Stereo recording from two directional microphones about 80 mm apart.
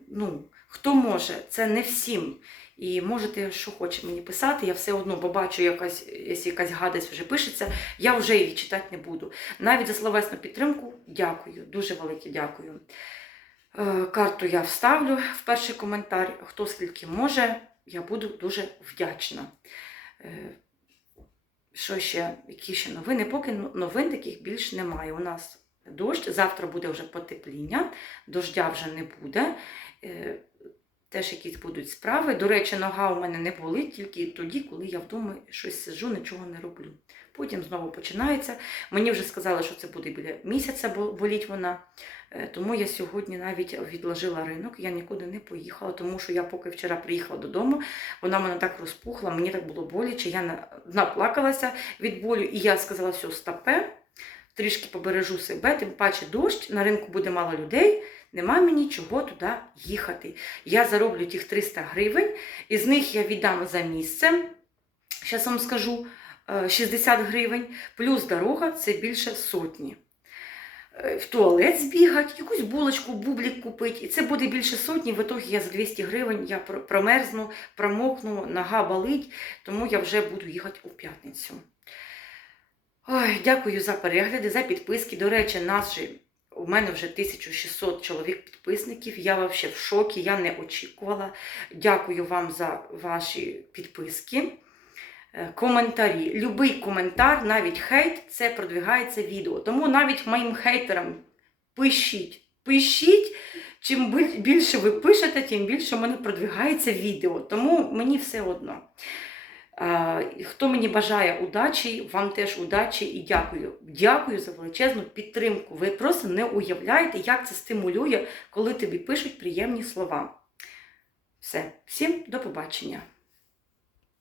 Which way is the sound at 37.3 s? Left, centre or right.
Right.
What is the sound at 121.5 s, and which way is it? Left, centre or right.
Speech, right.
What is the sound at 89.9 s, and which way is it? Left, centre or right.
Speech, left.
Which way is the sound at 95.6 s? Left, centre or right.
Right.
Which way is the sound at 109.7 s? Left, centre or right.
Centre.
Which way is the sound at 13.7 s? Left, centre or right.
Right.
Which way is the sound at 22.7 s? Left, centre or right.
Right.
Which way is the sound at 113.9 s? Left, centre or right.
Right.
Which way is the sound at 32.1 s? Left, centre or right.
Right.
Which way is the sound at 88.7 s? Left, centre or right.
Left.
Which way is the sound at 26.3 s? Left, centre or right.
Centre.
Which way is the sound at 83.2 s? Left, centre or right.
Right.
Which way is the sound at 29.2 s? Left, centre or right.
Left.